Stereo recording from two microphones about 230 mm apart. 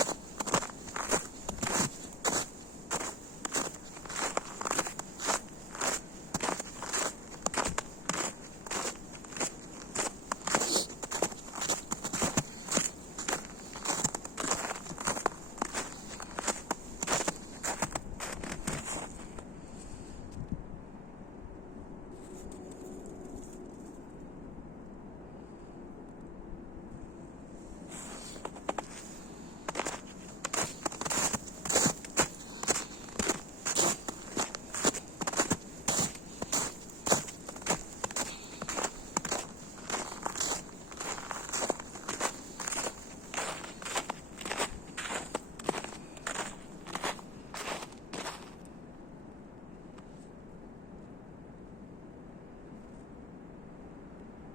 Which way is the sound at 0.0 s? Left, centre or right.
Centre.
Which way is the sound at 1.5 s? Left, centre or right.
Centre.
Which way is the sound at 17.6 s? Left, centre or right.
Centre.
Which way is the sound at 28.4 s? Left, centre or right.
Centre.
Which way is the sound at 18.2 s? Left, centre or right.
Centre.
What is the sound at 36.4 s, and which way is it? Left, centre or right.
Walk, centre.